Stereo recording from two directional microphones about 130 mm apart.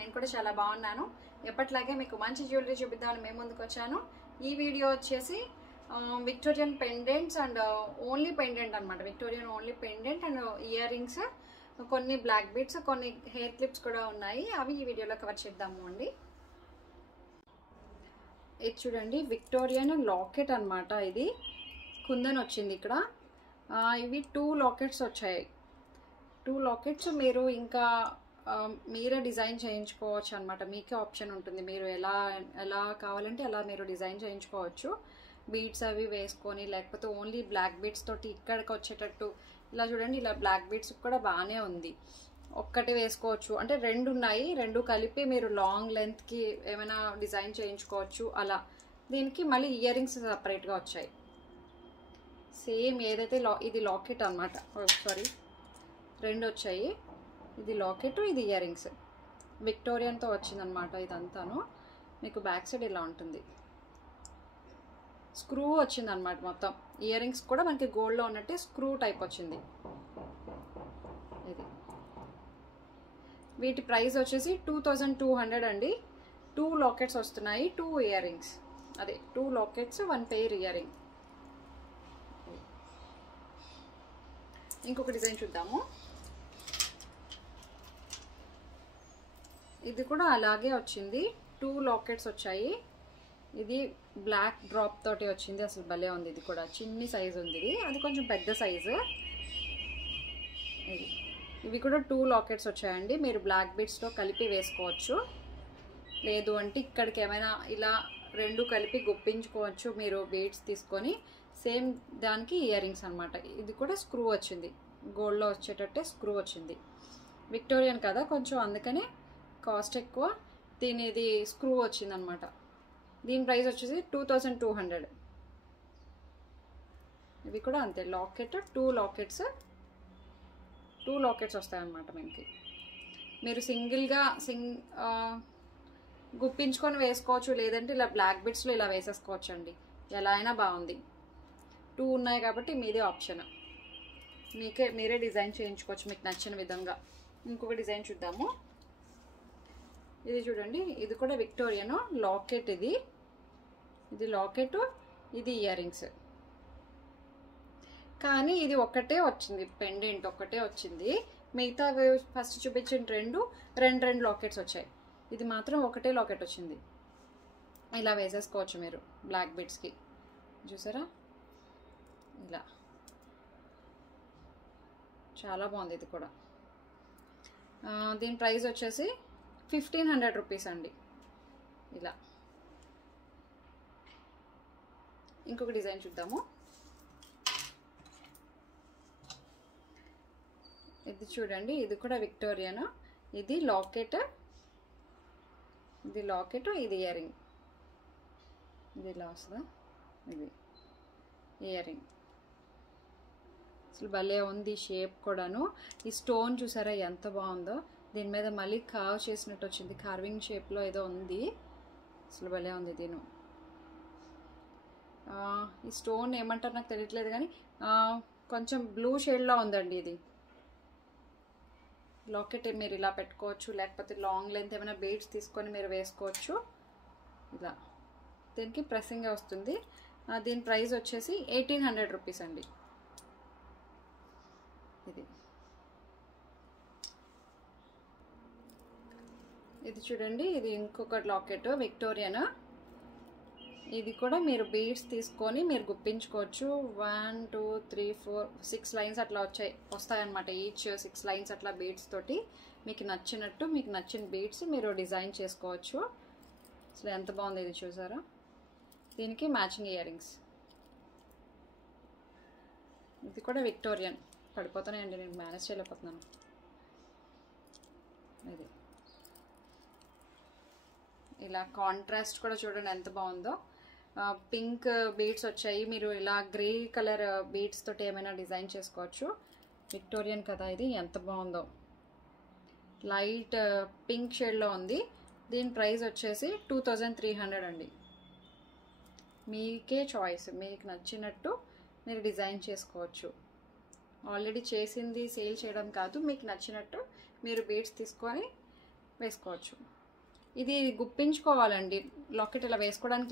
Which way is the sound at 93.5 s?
35° left (ahead or behind).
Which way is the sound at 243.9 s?
35° left (ahead or behind).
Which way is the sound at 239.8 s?
30° left (ahead or behind).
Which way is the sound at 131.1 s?
30° left (ahead or behind).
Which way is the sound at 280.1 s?
35° left (ahead or behind).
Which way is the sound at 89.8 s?
20° left (ahead or behind).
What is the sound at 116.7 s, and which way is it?
A woman's voice, 35° left (ahead or behind).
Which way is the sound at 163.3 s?
30° left (ahead or behind).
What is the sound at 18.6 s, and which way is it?
A woman's voice, 30° left (ahead or behind).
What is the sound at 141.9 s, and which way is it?
A woman's voice, 35° left (ahead or behind).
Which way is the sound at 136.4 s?
30° left (ahead or behind).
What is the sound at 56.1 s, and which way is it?
A woman's voice, 30° left (ahead or behind).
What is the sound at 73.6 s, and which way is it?
A woman's voice, 30° left (ahead or behind).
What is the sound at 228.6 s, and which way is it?
Speech, 30° left (ahead or behind).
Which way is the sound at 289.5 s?
35° left (ahead or behind).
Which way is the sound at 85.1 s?
25° left (ahead or behind).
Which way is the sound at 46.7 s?
25° left (ahead or behind).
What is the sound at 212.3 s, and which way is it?
Speech, 30° left (ahead or behind).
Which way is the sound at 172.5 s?
30° left (ahead or behind).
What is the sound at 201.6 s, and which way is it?
A woman's voice, 30° left (ahead or behind).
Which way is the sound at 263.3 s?
30° left (ahead or behind).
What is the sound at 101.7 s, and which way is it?
A woman's voice, 30° left (ahead or behind).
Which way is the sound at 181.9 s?
25° left (ahead or behind).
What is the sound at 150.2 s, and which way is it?
A woman's voice, 25° left (ahead or behind).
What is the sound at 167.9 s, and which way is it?
A woman's voice, 30° left (ahead or behind).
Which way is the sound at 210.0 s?
35° left (ahead or behind).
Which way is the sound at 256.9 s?
35° left (ahead or behind).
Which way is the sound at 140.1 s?
25° left (ahead or behind).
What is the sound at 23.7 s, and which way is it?
A woman's voice, 30° left (ahead or behind).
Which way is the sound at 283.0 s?
35° left (ahead or behind).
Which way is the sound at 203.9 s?
35° left (ahead or behind).